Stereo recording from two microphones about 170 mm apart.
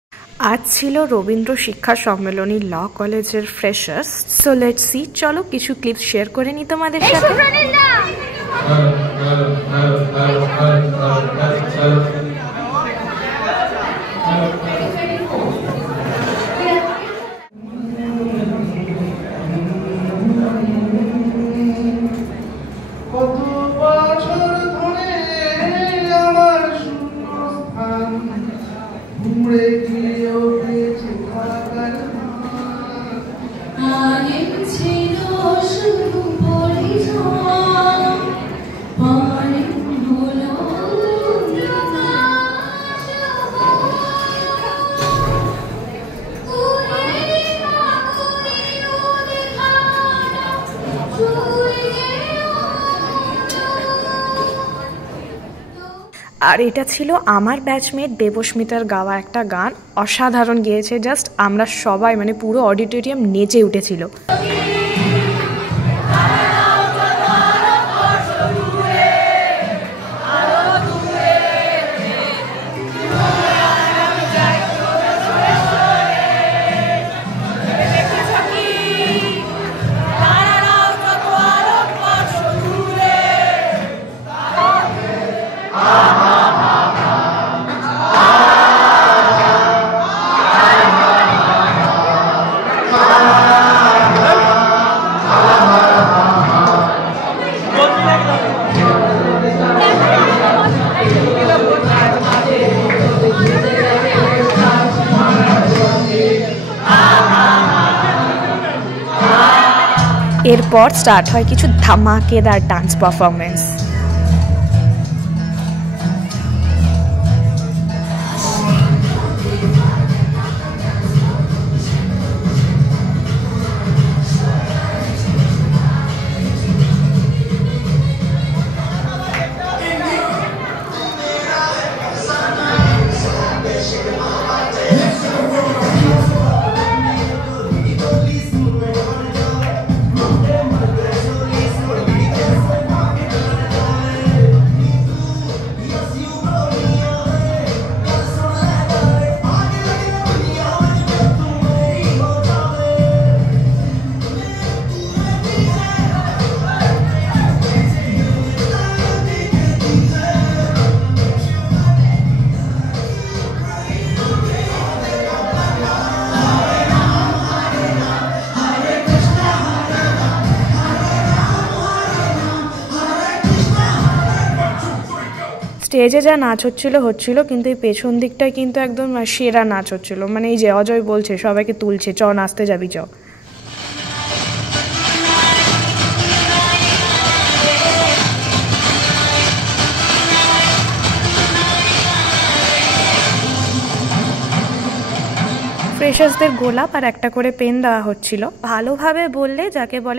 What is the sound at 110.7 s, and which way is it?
A woman's voice, centre (ahead or behind).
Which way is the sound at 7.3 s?
20° left (ahead or behind).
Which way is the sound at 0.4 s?
10° right (ahead or behind).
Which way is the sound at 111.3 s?
5° left (ahead or behind).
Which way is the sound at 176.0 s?
10° right (ahead or behind).